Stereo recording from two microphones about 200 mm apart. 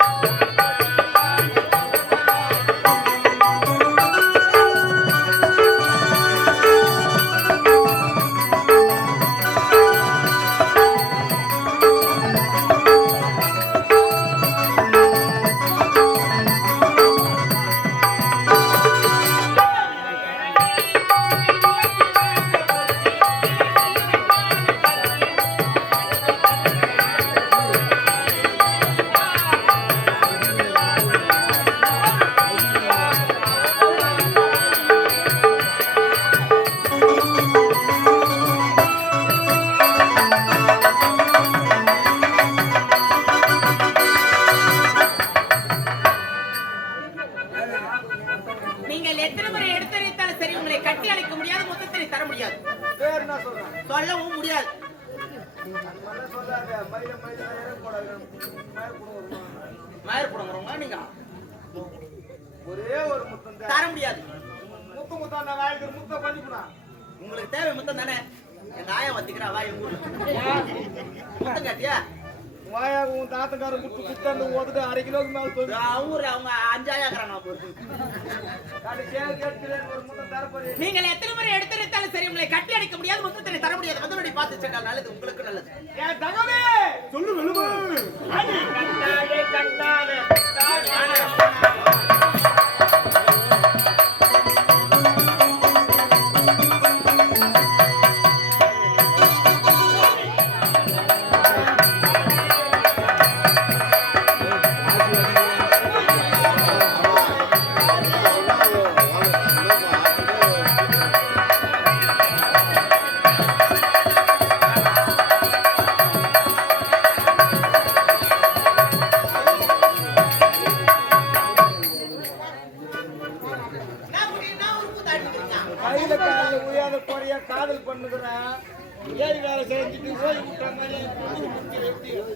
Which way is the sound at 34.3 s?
Centre (ahead or behind).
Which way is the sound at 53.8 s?
10° left (ahead or behind).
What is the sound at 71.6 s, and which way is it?
A woman's voice, 10° left (ahead or behind).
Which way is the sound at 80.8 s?
10° left (ahead or behind).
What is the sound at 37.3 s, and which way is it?
Music, 5° right (ahead or behind).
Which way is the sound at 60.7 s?
5° left (ahead or behind).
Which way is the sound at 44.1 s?
5° right (ahead or behind).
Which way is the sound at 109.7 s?
10° right (ahead or behind).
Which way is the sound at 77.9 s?
50° left (ahead or behind).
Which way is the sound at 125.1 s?
40° left (ahead or behind).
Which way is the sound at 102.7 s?
10° right (ahead or behind).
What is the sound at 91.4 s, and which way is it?
Music, 5° right (ahead or behind).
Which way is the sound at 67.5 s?
10° left (ahead or behind).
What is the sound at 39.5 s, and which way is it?
Music, 5° right (ahead or behind).